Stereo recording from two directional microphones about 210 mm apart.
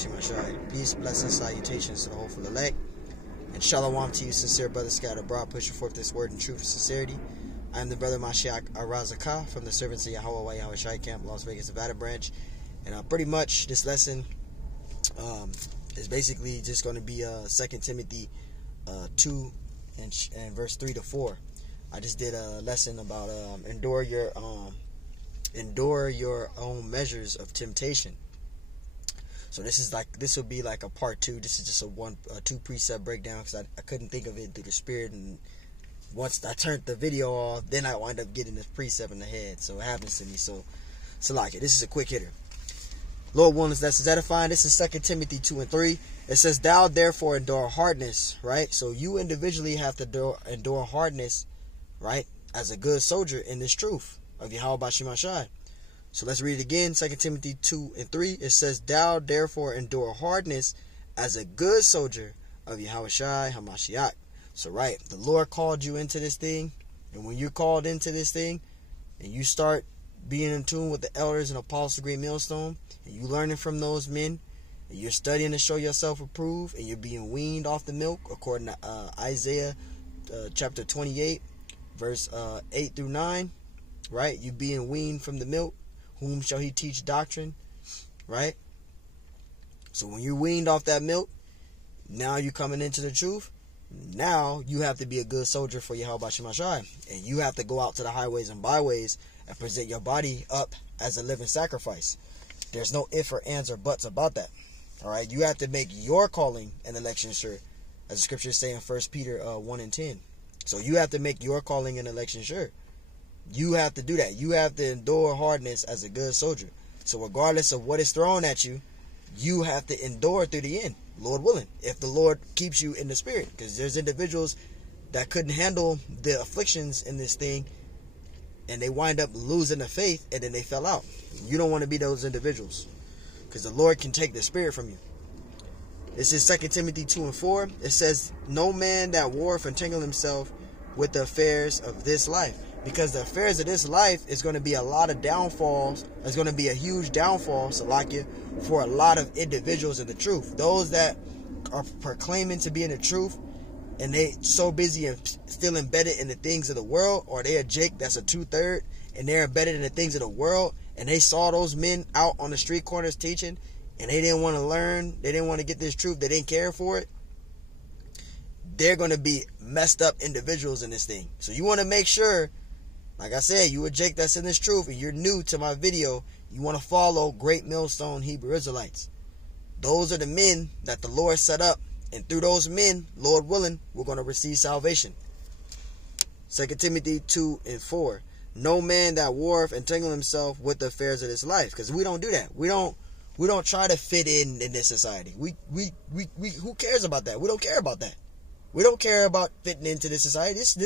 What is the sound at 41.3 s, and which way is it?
Speech, 20° left (ahead or behind).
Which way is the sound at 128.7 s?
25° left (ahead or behind).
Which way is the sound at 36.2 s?
25° left (ahead or behind).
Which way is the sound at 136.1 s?
25° left (ahead or behind).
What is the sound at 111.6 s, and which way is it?
Speech, 25° left (ahead or behind).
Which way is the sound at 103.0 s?
20° left (ahead or behind).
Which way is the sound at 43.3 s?
25° left (ahead or behind).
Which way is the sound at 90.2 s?
25° left (ahead or behind).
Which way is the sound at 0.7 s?
20° left (ahead or behind).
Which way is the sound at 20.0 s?
25° left (ahead or behind).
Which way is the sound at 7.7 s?
25° left (ahead or behind).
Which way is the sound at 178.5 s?
25° left (ahead or behind).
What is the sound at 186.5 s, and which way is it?
Speech, 25° left (ahead or behind).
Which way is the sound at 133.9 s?
25° left (ahead or behind).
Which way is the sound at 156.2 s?
25° left (ahead or behind).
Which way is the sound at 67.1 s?
25° left (ahead or behind).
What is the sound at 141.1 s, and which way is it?
Speech, 25° left (ahead or behind).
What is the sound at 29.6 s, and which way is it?
Speech, 25° left (ahead or behind).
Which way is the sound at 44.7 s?
20° left (ahead or behind).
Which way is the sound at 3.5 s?
25° left (ahead or behind).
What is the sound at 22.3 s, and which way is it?
Speech, 25° left (ahead or behind).